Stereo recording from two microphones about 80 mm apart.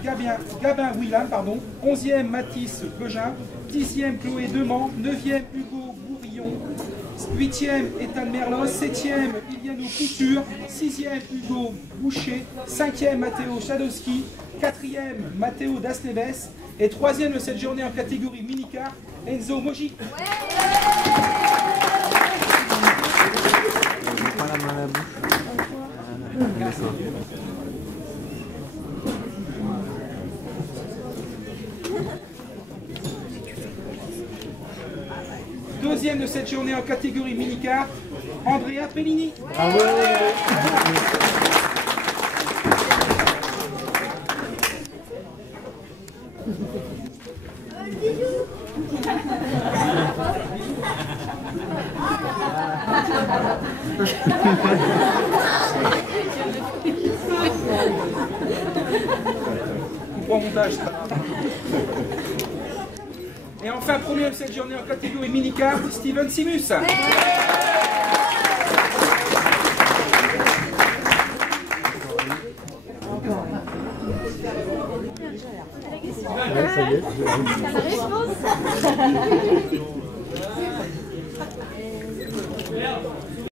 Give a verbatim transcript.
Gabin, Gabin William, pardon, onzième Mathis Beugin, dixième Chloé Demand, neuvième Hugo Bourillon, huitième Ethan Merlos, septième Iliano Couture, sixième Hugo Boucher, cinquième Matteo Chadowski, quatrième Matteo Dasneves et troisième de cette journée en catégorie minicar, Enzo Moji. Ouais. Pas la main à la bouche. Deuxième de cette journée en catégorie minicar, Andrea Pellini. Ah ouais. Pour montage. Et enfin, premier de cette journée en catégorie minicar, Steven Simus. Ouais. Ouais, ça y est. La réponse.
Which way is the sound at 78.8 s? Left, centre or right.
Right.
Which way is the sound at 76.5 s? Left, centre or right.
Left.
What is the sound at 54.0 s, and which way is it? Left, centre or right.
Chatter, right.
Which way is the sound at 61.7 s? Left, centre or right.
Right.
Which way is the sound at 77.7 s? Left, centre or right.
Left.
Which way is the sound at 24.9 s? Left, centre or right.
Right.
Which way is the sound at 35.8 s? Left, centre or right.
Centre.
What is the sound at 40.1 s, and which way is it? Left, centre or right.
Speech, right.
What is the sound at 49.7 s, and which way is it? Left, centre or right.
Chatter, centre.